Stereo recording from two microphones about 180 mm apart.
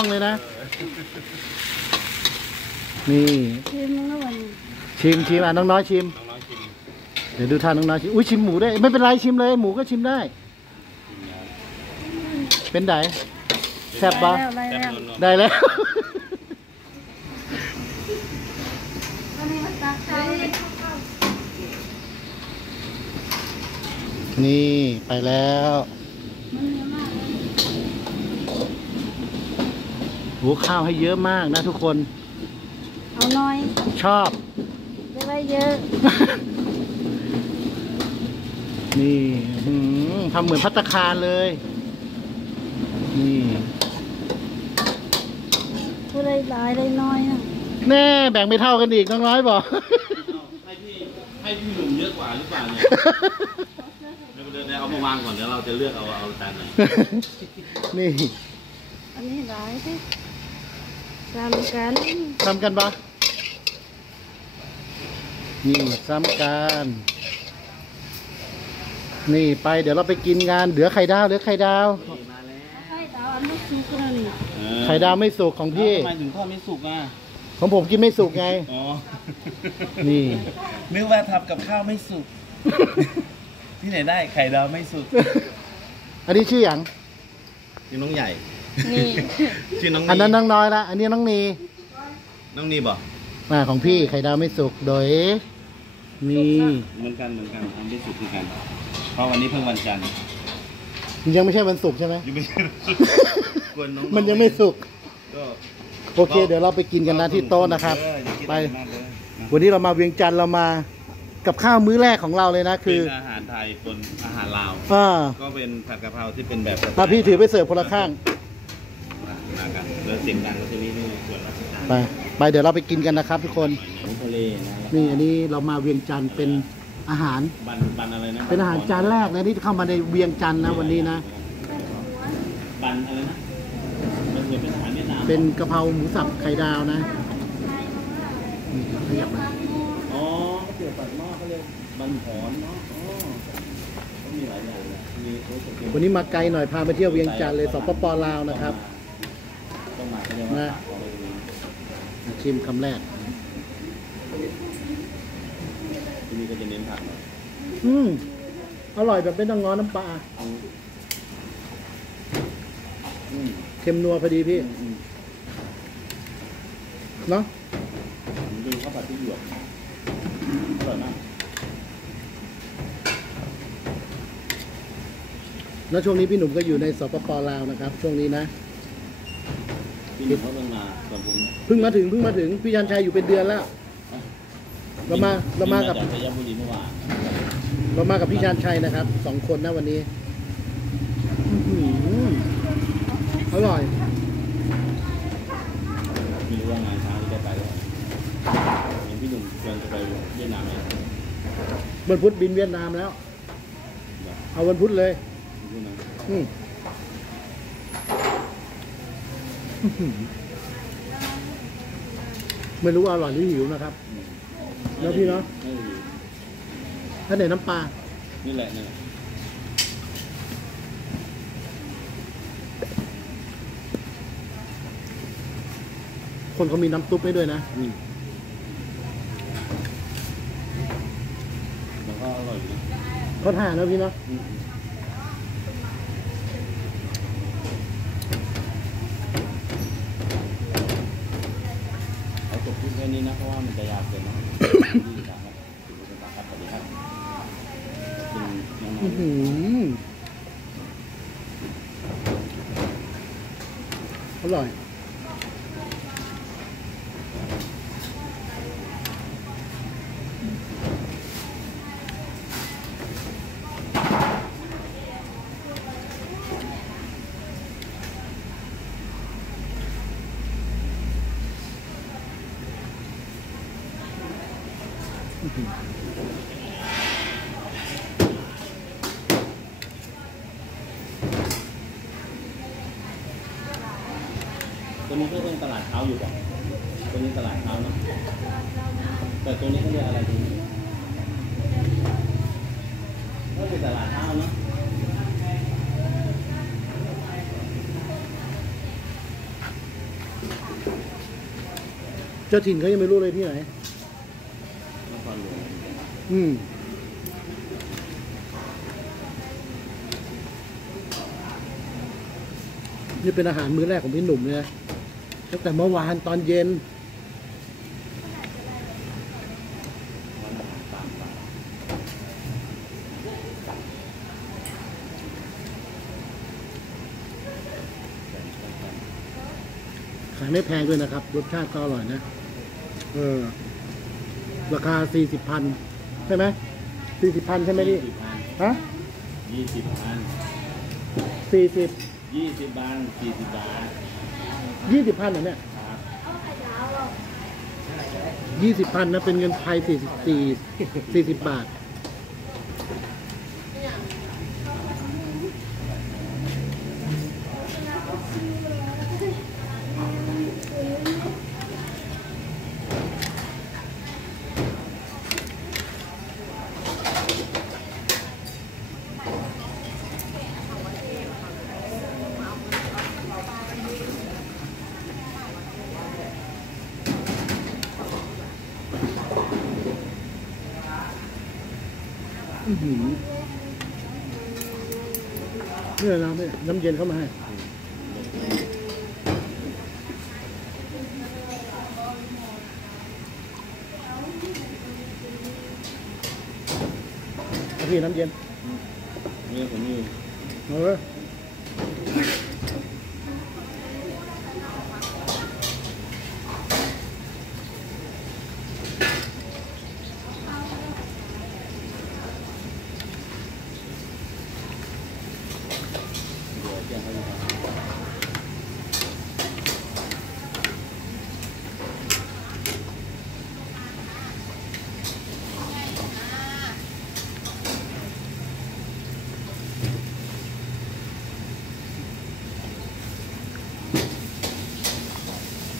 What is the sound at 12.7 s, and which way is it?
Speech, centre (ahead or behind).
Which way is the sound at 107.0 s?
5° right (ahead or behind).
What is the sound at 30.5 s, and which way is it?
Speech, 5° right (ahead or behind).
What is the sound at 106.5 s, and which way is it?
Speech, 30° right (ahead or behind).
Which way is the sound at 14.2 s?
5° right (ahead or behind).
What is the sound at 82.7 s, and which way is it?
Speech, 10° right (ahead or behind).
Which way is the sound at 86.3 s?
25° right (ahead or behind).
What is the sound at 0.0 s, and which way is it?
Speech, 5° left (ahead or behind).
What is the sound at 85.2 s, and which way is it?
Speech, 15° right (ahead or behind).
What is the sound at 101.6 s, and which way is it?
Speech, 25° right (ahead or behind).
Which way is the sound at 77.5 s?
15° right (ahead or behind).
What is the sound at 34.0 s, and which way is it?
Speech, 5° right (ahead or behind).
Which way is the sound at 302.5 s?
Centre (ahead or behind).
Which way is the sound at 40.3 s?
5° left (ahead or behind).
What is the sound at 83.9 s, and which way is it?
Speech, 65° right (ahead or behind).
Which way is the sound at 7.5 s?
5° right (ahead or behind).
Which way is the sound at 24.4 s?
Centre (ahead or behind).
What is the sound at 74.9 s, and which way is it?
Speech, 5° right (ahead or behind).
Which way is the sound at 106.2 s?
55° right (ahead or behind).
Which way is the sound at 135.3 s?
Centre (ahead or behind).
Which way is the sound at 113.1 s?
40° right (ahead or behind).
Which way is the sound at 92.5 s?
85° right.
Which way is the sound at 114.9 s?
10° right (ahead or behind).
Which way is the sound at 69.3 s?
5° right (ahead or behind).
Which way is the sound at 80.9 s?
70° right (ahead or behind).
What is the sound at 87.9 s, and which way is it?
Speech, 90° right.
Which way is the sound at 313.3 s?
5° left (ahead or behind).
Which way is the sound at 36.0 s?
15° right (ahead or behind).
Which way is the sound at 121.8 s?
5° right (ahead or behind).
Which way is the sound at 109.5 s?
10° right (ahead or behind).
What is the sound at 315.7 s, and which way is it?
Speech, 5° left (ahead or behind).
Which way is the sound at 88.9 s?
15° right (ahead or behind).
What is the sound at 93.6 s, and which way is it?
Speech, centre (ahead or behind).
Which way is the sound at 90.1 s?
Centre (ahead or behind).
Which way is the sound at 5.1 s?
5° right (ahead or behind).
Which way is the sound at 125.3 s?
5° left (ahead or behind).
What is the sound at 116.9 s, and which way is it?
Speech, 10° right (ahead or behind).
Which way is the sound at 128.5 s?
5° right (ahead or behind).